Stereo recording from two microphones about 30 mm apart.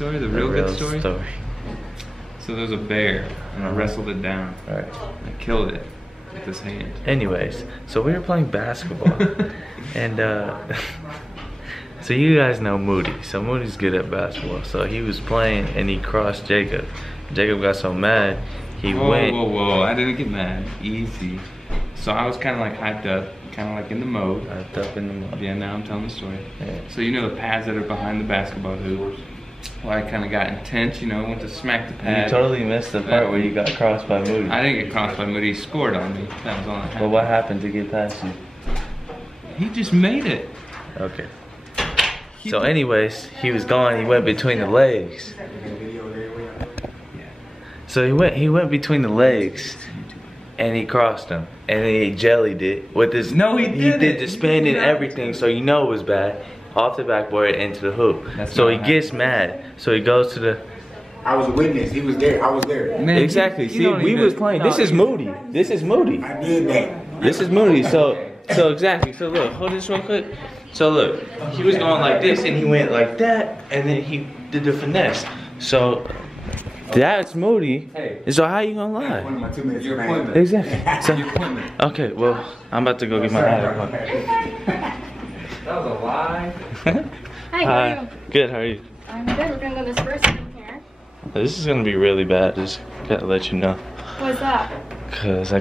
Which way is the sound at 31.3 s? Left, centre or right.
Centre.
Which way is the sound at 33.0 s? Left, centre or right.
Centre.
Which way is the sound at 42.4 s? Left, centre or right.
Left.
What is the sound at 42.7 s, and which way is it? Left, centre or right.
A man's voice, centre.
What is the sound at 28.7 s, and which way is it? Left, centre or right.
A man's voice, centre.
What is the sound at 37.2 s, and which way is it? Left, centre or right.
A man's voice, centre.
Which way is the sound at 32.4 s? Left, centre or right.
Right.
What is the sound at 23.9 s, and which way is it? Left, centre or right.
A man's voice, centre.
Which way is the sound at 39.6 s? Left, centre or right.
Right.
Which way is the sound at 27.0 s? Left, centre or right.
Centre.